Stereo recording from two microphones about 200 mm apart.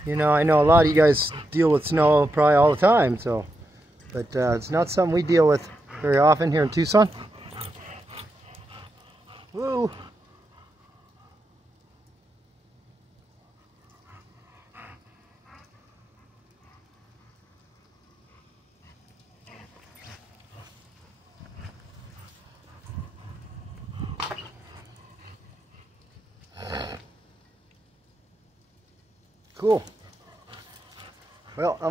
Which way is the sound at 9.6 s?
15° right (ahead or behind).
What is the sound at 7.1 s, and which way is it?
Dog, 30° right (ahead or behind).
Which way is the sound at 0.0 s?
10° right (ahead or behind).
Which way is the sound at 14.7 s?
10° right (ahead or behind).